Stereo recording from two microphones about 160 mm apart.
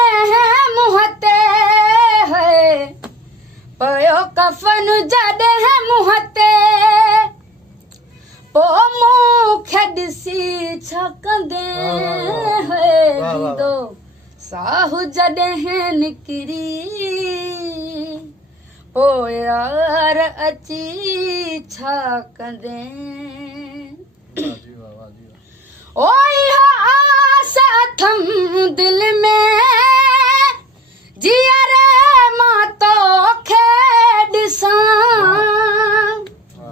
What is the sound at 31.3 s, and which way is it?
Child singing, 25° right (ahead or behind).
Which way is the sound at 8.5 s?
15° right (ahead or behind).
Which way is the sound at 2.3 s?
20° right (ahead or behind).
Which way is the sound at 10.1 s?
20° right (ahead or behind).